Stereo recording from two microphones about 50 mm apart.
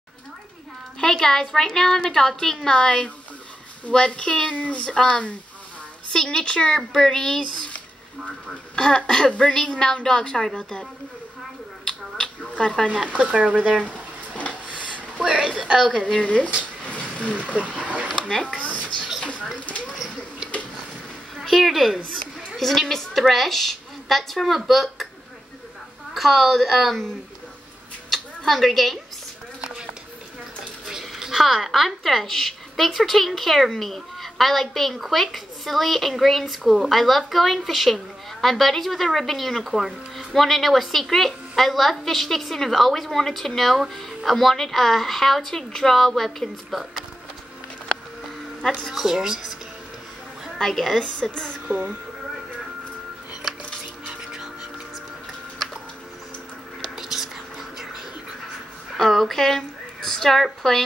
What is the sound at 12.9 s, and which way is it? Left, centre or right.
Speech, right.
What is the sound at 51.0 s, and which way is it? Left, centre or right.
Speech, centre.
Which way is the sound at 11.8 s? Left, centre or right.
Centre.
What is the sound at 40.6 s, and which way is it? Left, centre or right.
A woman's voice, centre.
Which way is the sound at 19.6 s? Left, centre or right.
Left.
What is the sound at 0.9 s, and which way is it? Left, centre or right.
A woman's voice, centre.